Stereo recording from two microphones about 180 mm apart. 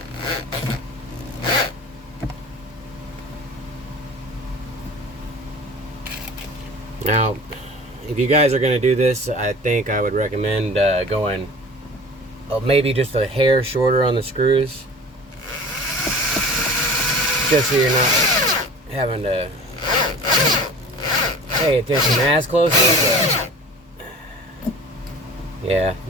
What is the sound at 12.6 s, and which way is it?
Speech, 35° right (ahead or behind).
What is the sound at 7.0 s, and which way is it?
Speech, 40° right (ahead or behind).